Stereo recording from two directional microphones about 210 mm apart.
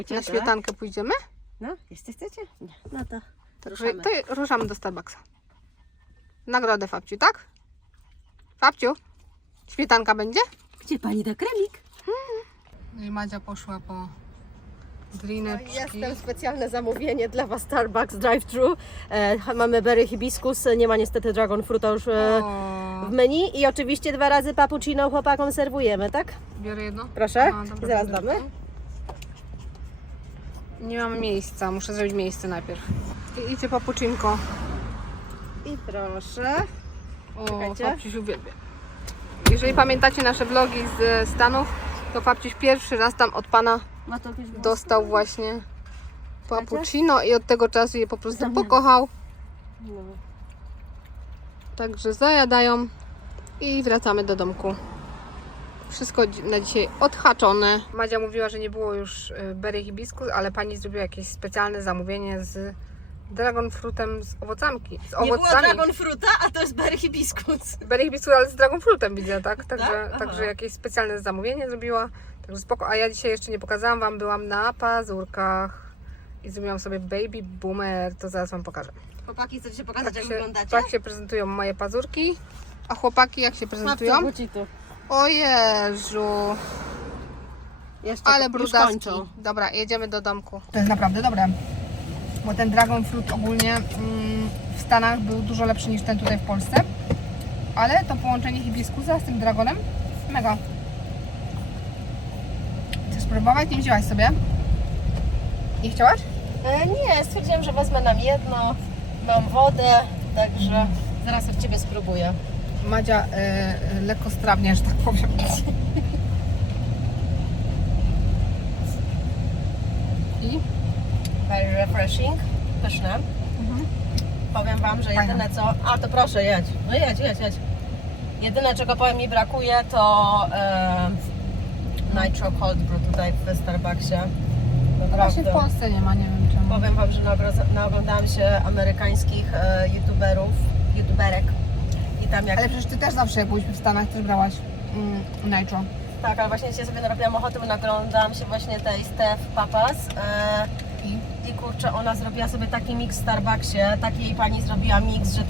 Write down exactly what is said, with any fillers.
Na śmietankę pójdziemy? No, jeśli chcecie? Nie. No to, to ruszamy. To ruszamy do Starbucksa. Nagrodę Fabciu, tak? Fabciu, śmietanka będzie? Gdzie pani da kremik? Hmm. No i Madzia poszła po drineczki. Jestem specjalne zamówienie dla Was Starbucks drive-thru. E, mamy berry hibiscus, nie ma niestety dragon fruita już e, w menu. I oczywiście dwa razy cappuccino chłopakom serwujemy, tak? Biorę jedno. Proszę, no, dobra, zaraz damy. Nie mam miejsca, muszę zrobić miejsce najpierw. I idzie papucinko. I proszę. O, Fabciuś uwielbia. Jeżeli pamiętacie nasze vlogi z Stanów, to Fabciuś pierwszy raz tam od pana dostał właśnie papuccino i od tego czasu je po prostu pokochał. Także zajadają i wracamy do domku. Wszystko na dzisiaj odhaczone. Madzia mówiła, że nie było już berry hibiscus, ale pani zrobiła jakieś specjalne zamówienie z dragon fruitem, z owocami. Z owocami. Nie było dragon fruita, a to jest berry hibiscus. Berry hibiscus, ale z dragon fruitem widzę, tak? Także, tak? także jakieś specjalne zamówienie zrobiła. Także spoko. A ja dzisiaj jeszcze nie pokazałam Wam, byłam na pazurkach i zrobiłam sobie baby boomer, to zaraz Wam pokażę. Chłopaki, chcecie pokazać, tak jak się, wyglądacie? Tak się prezentują moje pazurki, a chłopaki jak się prezentują? O Jezu! Jeszcze ale brudaski. Dobra, jedziemy do domku. To jest naprawdę dobre, bo ten dragon fruit ogólnie mm, w Stanach był dużo lepszy niż ten tutaj w Polsce, ale to połączenie hibiskusa z tym dragonem mega. Chcesz spróbować? Nie wzięłaś sobie? Nie chciałaś? E, nie, stwierdziłam, że wezmę nam jedno, mam wodę, także zaraz od Ciebie spróbuję. Madzia y, lekkostrawnie, że tak powiem. I? Very refreshing, pyszne. Mhm. Powiem Wam, że jedyne co... A, to proszę, jedź. No jedź, jedź, jedź. Jedyne, czego powiem mi brakuje, to y, nitro cold brew tutaj w Starbucksie. Właśnie w Polsce nie ma, nie wiem czemu. Powiem Wam, że naoglądałam się amerykańskich y, youtuberów, youtuberek. Tam jak... Ale przecież Ty też zawsze jak byliśmy w Stanach też brałaś mm, nitro. Tak, ale właśnie dzisiaj sobie narobiłam ochotę, bo naglądałam się właśnie tej Steph Papas e, I? i kurczę, ona zrobiła sobie taki miks w Starbucksie, taki jej pani zrobiła miks, że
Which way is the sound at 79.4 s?
45° left (ahead or behind).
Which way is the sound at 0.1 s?
15° left (ahead or behind).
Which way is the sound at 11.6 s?
10° left (ahead or behind).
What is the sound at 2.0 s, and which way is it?
Speech, 10° right (ahead or behind).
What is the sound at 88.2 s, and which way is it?
Speech, 20° left (ahead or behind).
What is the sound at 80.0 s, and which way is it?
Speech, 10° left (ahead or behind).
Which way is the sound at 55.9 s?
20° left (ahead or behind).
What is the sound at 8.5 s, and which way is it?
Speech, 10° left (ahead or behind).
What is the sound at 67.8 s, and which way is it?
Speech, 10° left (ahead or behind).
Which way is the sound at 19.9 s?
20° left (ahead or behind).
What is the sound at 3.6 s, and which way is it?
Speech, 10° left (ahead or behind).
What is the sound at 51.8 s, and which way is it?
Speech, 20° left (ahead or behind).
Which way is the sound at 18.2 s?
5° left (ahead or behind).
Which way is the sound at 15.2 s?
5° right (ahead or behind).